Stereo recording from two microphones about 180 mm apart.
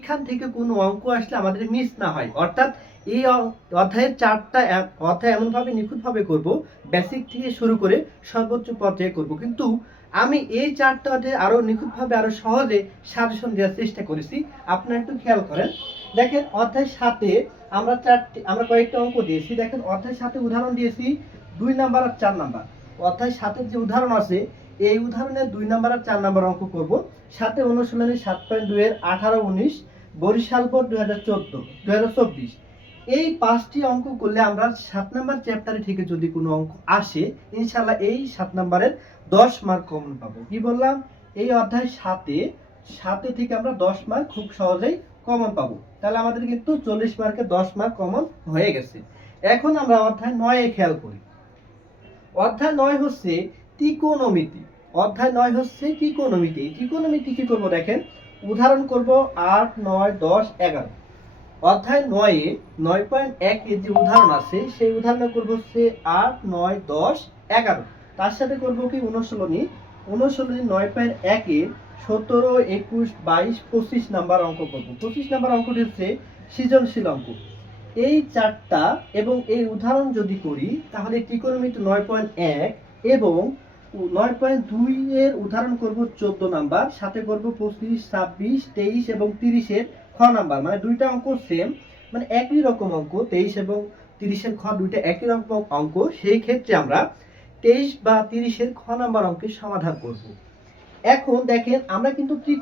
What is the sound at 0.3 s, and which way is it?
Speech, 10° right (ahead or behind).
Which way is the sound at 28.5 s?
10° right (ahead or behind).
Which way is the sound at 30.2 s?
10° right (ahead or behind).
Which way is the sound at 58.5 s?
10° right (ahead or behind).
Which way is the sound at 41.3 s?
10° right (ahead or behind).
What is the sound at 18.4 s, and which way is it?
Speech, 10° right (ahead or behind).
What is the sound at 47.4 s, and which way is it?
Speech, 15° right (ahead or behind).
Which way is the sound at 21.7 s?
15° right (ahead or behind).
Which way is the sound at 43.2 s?
10° right (ahead or behind).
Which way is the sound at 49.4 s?
5° right (ahead or behind).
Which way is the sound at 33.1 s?
10° right (ahead or behind).